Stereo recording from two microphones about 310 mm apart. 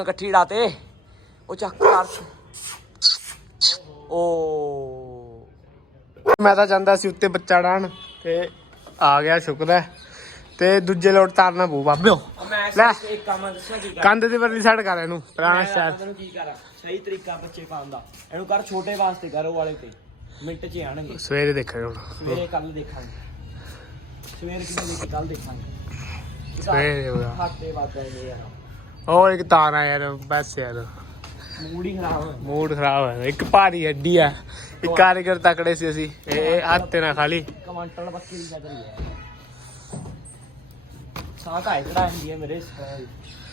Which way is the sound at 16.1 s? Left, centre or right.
Right.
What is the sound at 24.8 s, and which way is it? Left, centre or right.
Speech, centre.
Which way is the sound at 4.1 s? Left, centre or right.
Centre.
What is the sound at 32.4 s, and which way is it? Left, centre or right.
Speech, centre.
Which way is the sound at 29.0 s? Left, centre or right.
Centre.